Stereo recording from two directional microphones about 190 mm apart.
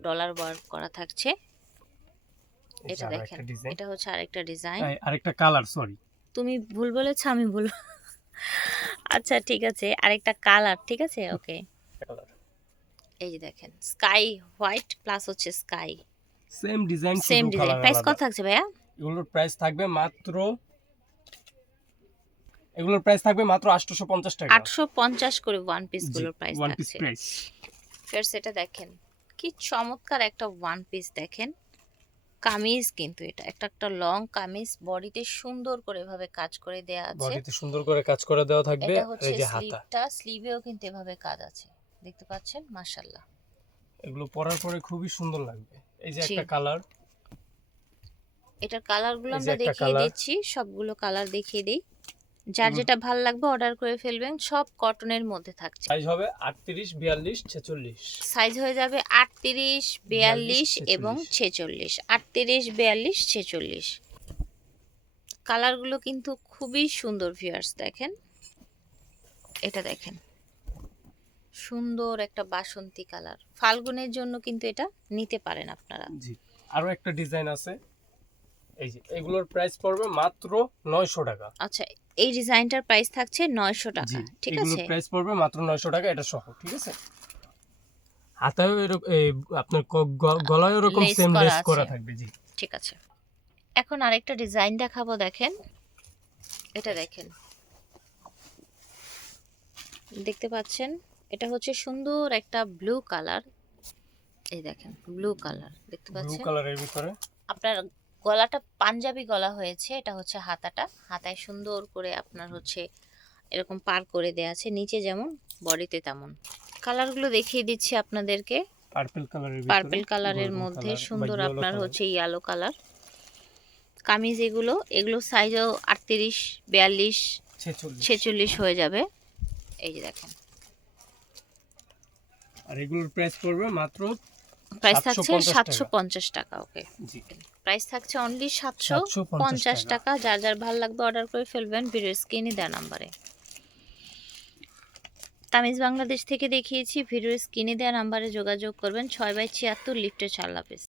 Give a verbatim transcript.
Dollar work করা থাকছে। এটা দেখেন, এটা হচ্ছে আরেকটা ডিজাইন, আরেকটা কালার। সরি তুমি ভুল বলেছো, আমি ভুল। আচ্ছা ঠিক আছে, আরেকটা কালার, ঠিক আছে ওকে। এই যে দেখেন স্কাই হোয়াইট প্লাস হচ্ছে sky, same design same design. Price কত থাকছে ভাইয়া? এগুলোর প্রাইস থাকবে মাত্র এগুলোর প্রাইস থাকবে মাত্র আটশো পঞ্চাশ টাকা। আটশো পঞ্চাশ করে ওয়ান পিস গুলোর প্রাইস থাকছে। ফের সেটা দেখেন কি চমৎকার একটা ওয়ান পিস, দেখেন কামিজ, কিন্তু এটা একটা একটা লং কামিজ, বডিতে সুন্দর করে এভাবে কাজ করে দেয়া আছে, বডিতে সুন্দর করে কাজ করে দেওয়া থাকবে। এই যে হাতা, স্লিভেও কিন্তু এভাবে কাজ আছে, দেখতে পাচ্ছেন মাশাআল্লাহ। এগুলো পরার পরে খুবই সুন্দর লাগবে। এই যে একটা কালার, এটার কালারগুলো আমরা দেখিয়ে দিচ্ছি, সবগুলো কালার দেখিয়ে দেই, যার যেটা ভালো লাগবে অর্ডার করে ফেলবেন। সব কটনের মধ্যে থাকছে। সাইজ হবে আটত্রিশ, বিয়াল্লিশ, ছেচল্লিশ। সাইজ হয়ে যাবে আটত্রিশ, বিয়াল্লিশ এবং ছেচল্লিশ। আটত্রিশ, বিয়াল্লিশ, ছেচল্লিশ। কালারগুলো কিন্তু খুবই সুন্দর ভিউয়ার্স, দেখেন এটা দেখেন সুন্দর একটা বাসন্তী কালার, ফাল্গুনের জন্য কিন্তু এটা নিতে পারেন আপনারা। জি, আরো একটা ডিজাইন আছে, এই যে এগুলোর প্রাইস পড়বে মাত্র নয়শো টাকা। আচ্ছা, এই ডিজাইনটার প্রাইস থাকছে নয়শো টাকা, ঠিক আছে? এগুলোর প্রাইস পড়বে মাত্র নয়শো টাকা, এটা সহ, ঠিক আছে? হাতায়ও এরকম, আপনার গলায়ও এরকম সেম লেস করা থাকবে। জি ঠিক আছে। এখন আরেকটা ডিজাইন দেখাবো, দেখেন এটা দেখেন, দেখতে পাচ্ছেন এটা হচ্ছে সুন্দর একটা ব্লু কালার। এই দেখেন ব্লু কালার, দেখতে পাচ্ছেন ব্লু কালারের ভিতরে আপনার গলাটা পাঞ্জাবি গলা হয়েছে। এটা হচ্ছে হাতাটা, হাতায় সুন্দর করে আপনার হচ্ছে এরকম পার করে দেয়া আছে, নিচে যেমন বডিতে তেমন। কালারগুলো দেখিয়ে দিচ্ছি আপনাদেরকে। পার্পল কালারের ভিতরে, পার্পল কালারের মধ্যে সুন্দর আপনার হচ্ছে ইয়েলো কালার কামিজ। এগুলো এগুলো সাইজও আটত্রিশ, বিয়াল্লিশ, ছেচল্লিশ হয়ে যাবে। এই যে দেখেন, আর এগুলোর প্রাইস পড়বে মাত্র, প্রাইস থাকছে সাতশো পঞ্চাশ টাকা। ওকে জি, প্রাইস থাকছে অনলি সাতশো পঞ্চাশ টাকা। যার যার ভালো লাগবে অর্ডার করে ফেলবেন ভিডিওর স্ক্রিনে দেওয়া নাম্বারে। তামিজ বাংলাদেশ থেকে দেখিয়েছি, ভিডিওর স্ক্রিনে দেওয়া নাম্বারে যোগাযোগ করবেন। ছয় বাই ছিয়াত্তর লিফটের চার লাফেজ।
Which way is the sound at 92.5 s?
Centre (ahead or behind).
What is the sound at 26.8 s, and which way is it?
Speech, 15° left (ahead or behind).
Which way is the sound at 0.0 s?
Centre (ahead or behind).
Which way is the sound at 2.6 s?
Centre (ahead or behind).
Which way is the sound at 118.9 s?
10° left (ahead or behind).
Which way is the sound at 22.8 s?
5° left (ahead or behind).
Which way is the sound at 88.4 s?
15° left (ahead or behind).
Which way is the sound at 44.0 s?
5° left (ahead or behind).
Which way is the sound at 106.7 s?
15° left (ahead or behind).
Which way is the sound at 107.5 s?
5° right (ahead or behind).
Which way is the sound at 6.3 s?
Centre (ahead or behind).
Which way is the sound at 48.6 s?
5° right (ahead or behind).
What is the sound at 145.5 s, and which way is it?
Speech, centre (ahead or behind).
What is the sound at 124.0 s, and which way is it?
A woman's voice, 5° left (ahead or behind).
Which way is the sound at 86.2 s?
Centre (ahead or behind).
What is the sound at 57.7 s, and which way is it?
Speech, 30° left (ahead or behind).